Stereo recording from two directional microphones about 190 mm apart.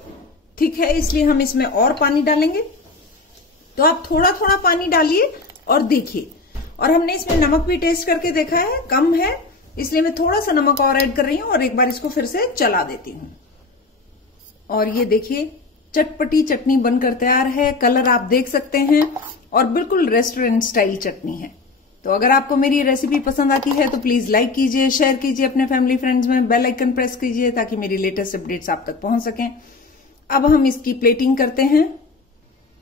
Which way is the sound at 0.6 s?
50° left (ahead or behind).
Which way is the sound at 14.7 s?
50° left (ahead or behind).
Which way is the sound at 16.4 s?
45° left (ahead or behind).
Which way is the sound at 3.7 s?
50° left (ahead or behind).